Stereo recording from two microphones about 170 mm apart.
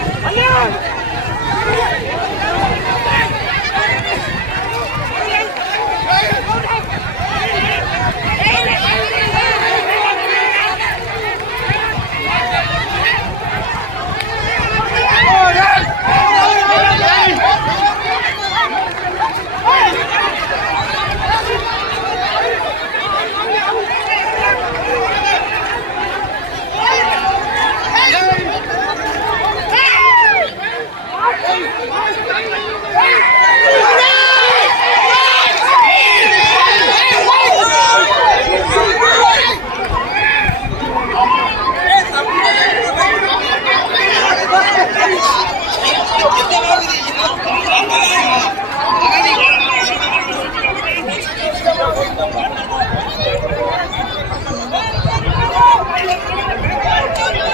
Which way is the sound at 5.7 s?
60° left (ahead or behind).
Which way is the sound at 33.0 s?
70° left (ahead or behind).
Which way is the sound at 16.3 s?
25° left (ahead or behind).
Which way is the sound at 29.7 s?
45° left (ahead or behind).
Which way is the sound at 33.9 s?
25° left (ahead or behind).